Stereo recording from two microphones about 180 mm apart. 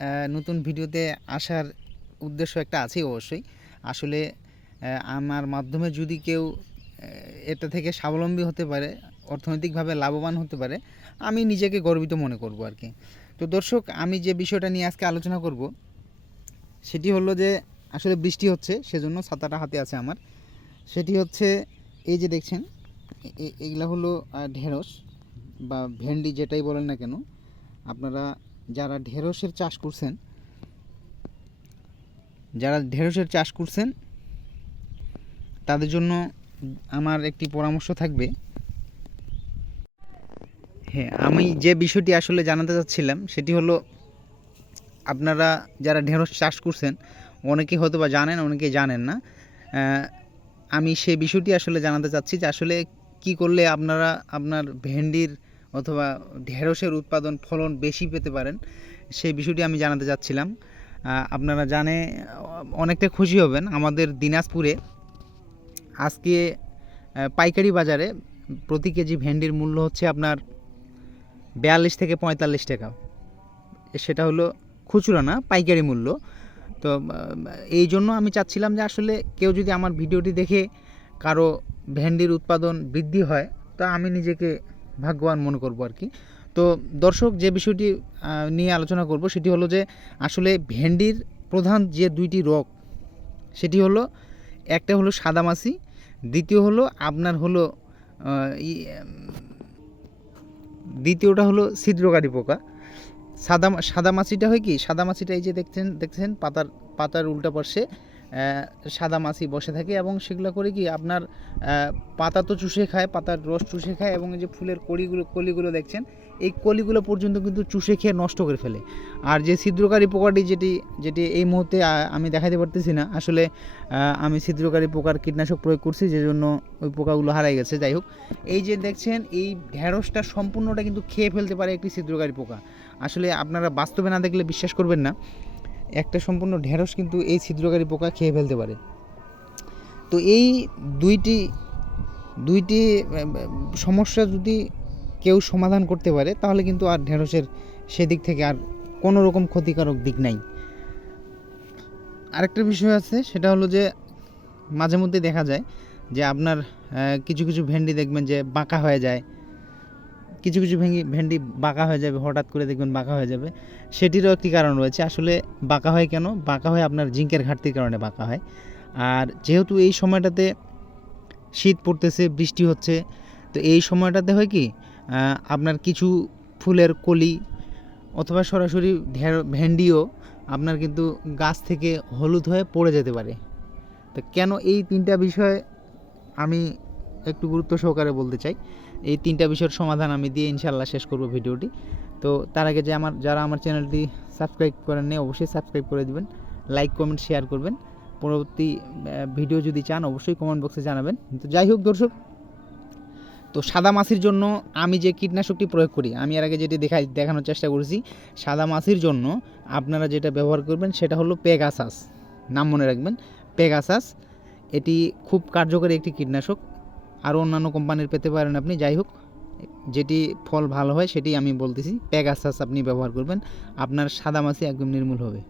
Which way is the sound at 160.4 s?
Centre (ahead or behind).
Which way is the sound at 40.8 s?
5° right (ahead or behind).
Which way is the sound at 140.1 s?
5° left (ahead or behind).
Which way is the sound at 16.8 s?
10° left (ahead or behind).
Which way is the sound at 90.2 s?
Centre (ahead or behind).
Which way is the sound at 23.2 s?
25° left (ahead or behind).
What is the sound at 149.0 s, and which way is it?
Speech, 10° left (ahead or behind).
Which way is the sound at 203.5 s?
Centre (ahead or behind).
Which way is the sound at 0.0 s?
Centre (ahead or behind).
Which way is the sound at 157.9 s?
Centre (ahead or behind).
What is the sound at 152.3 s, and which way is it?
Speech, centre (ahead or behind).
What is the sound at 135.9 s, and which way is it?
Speech, 5° left (ahead or behind).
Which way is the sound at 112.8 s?
Centre (ahead or behind).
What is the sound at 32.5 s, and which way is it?
Speech, centre (ahead or behind).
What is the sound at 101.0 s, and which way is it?
Speech, centre (ahead or behind).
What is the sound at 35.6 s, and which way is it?
Speech, centre (ahead or behind).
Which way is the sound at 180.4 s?
5° left (ahead or behind).